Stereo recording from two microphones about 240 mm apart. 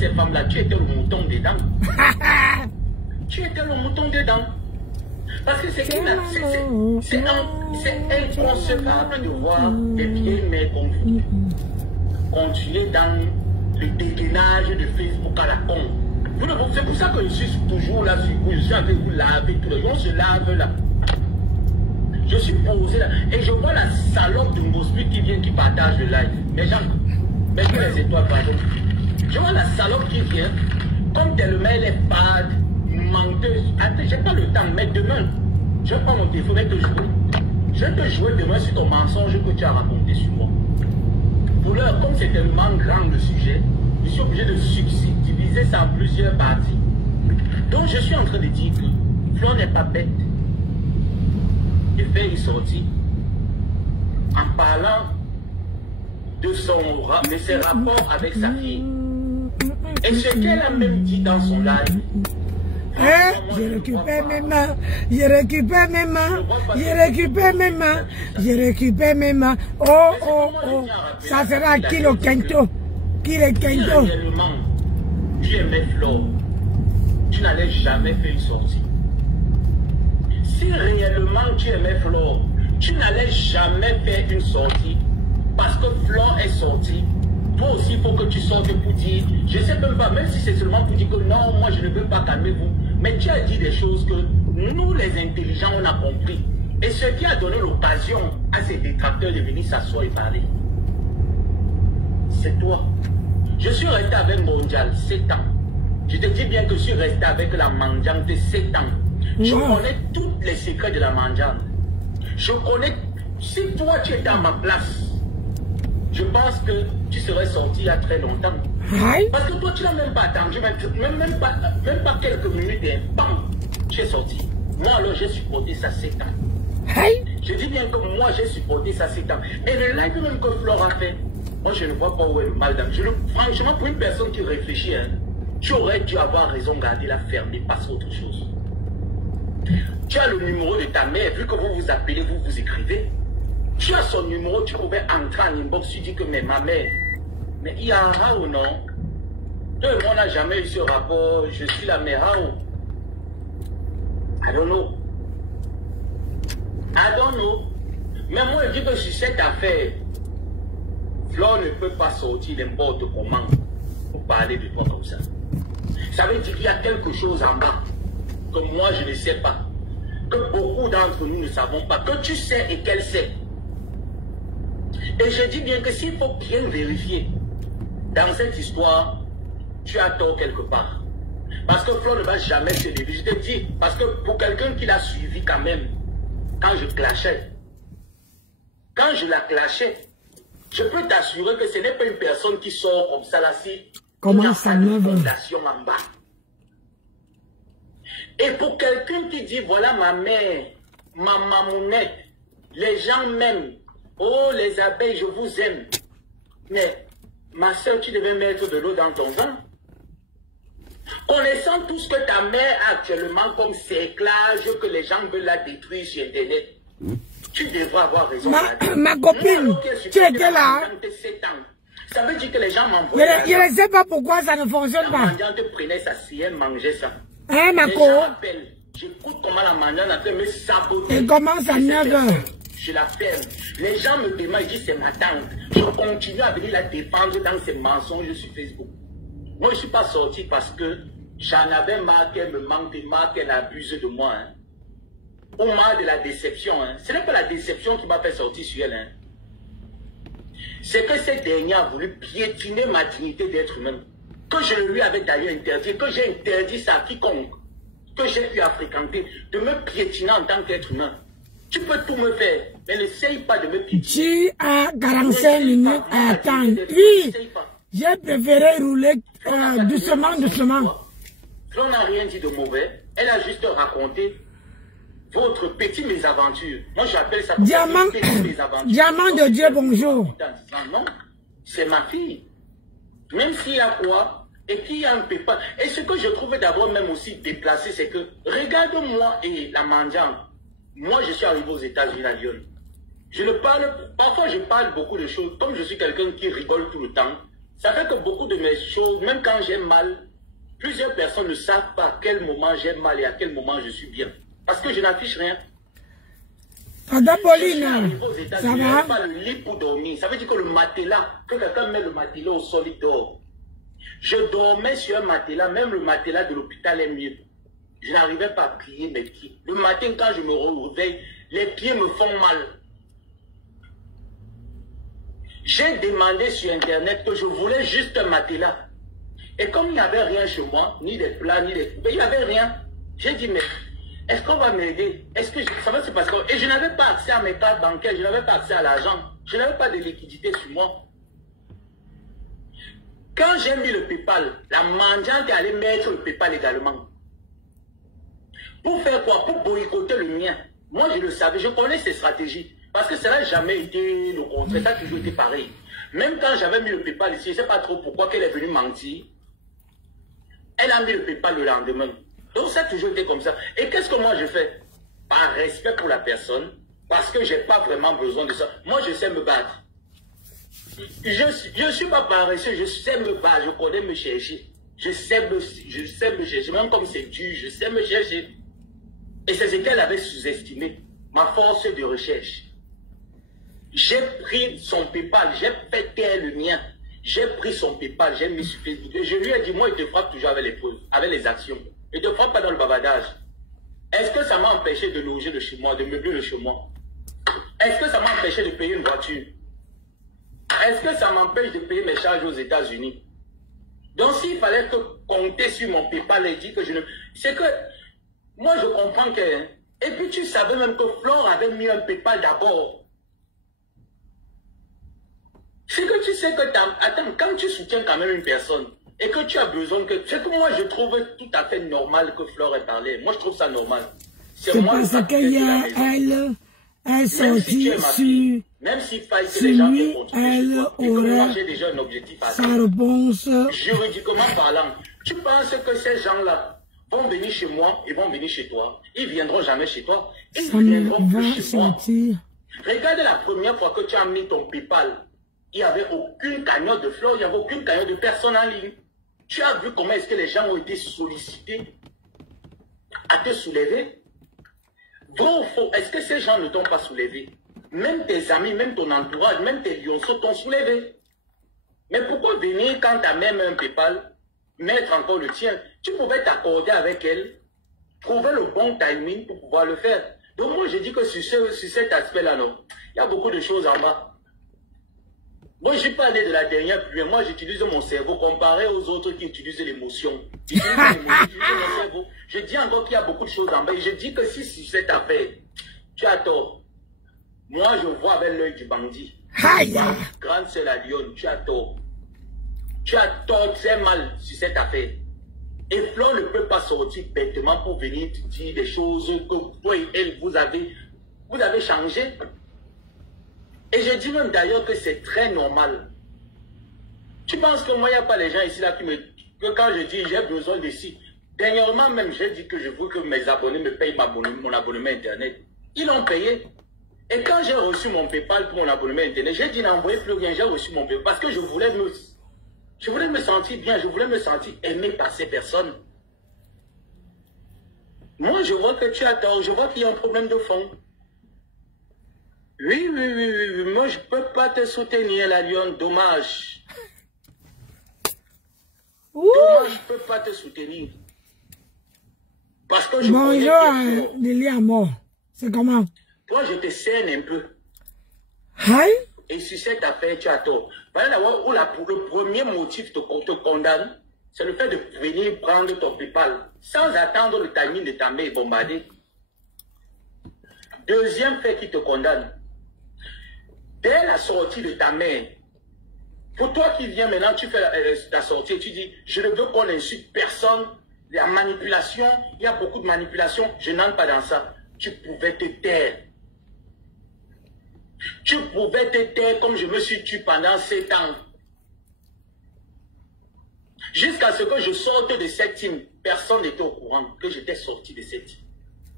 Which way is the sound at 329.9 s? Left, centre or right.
Left.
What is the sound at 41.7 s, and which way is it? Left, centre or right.
Speech, left.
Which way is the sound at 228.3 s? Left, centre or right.
Left.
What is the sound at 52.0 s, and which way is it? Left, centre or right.
Speech, left.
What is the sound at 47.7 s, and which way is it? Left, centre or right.
Speech, left.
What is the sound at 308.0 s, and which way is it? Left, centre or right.
Speech, left.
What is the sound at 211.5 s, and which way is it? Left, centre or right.
Speech, left.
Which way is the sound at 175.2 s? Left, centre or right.
Left.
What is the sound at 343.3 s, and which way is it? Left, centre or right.
A man's voice, left.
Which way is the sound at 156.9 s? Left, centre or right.
Left.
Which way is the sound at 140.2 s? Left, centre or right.
Left.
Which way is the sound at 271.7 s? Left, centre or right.
Left.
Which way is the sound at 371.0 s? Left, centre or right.
Left.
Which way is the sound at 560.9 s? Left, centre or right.
Left.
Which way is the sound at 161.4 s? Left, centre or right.
Left.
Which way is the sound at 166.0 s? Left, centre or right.
Left.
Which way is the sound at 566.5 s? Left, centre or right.
Left.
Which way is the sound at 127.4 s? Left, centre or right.
Left.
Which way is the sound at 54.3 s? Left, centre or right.
Left.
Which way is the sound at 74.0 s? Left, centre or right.
Left.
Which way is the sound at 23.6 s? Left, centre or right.
Left.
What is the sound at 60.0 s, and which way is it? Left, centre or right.
Speech, left.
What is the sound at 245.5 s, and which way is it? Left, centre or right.
A man's voice, left.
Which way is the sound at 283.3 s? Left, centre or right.
Left.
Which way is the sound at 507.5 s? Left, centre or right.
Left.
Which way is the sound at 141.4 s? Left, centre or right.
Left.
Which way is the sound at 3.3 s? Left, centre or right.
Left.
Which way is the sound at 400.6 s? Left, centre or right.
Left.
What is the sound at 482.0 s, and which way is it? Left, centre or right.
Speech, left.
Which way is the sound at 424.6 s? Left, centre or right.
Left.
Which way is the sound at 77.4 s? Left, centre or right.
Left.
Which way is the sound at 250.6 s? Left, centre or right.
Left.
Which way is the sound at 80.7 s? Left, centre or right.
Left.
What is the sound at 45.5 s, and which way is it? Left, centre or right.
Speech, left.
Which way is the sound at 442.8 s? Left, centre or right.
Left.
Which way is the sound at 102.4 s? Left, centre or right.
Left.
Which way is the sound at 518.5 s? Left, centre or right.
Left.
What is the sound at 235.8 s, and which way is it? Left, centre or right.
A man's voice, left.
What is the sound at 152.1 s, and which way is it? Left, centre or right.
A man's voice, left.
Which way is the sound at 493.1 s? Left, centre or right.
Left.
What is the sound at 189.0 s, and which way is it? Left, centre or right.
Speech, left.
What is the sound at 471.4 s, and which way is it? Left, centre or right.
Speech, left.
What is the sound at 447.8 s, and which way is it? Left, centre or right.
A man's voice, left.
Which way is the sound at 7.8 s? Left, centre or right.
Left.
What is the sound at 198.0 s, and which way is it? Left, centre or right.
Speech, left.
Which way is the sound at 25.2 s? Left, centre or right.
Left.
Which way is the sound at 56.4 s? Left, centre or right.
Left.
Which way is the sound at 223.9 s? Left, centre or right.
Centre.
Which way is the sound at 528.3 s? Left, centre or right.
Left.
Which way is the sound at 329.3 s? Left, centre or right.
Left.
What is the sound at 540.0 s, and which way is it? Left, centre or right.
A man's voice, left.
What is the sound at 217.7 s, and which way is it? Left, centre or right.
A woman's voice, left.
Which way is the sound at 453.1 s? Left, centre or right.
Left.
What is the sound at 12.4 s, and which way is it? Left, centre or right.
Speech, left.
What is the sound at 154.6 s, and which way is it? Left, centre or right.
Speech, left.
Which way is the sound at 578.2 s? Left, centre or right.
Left.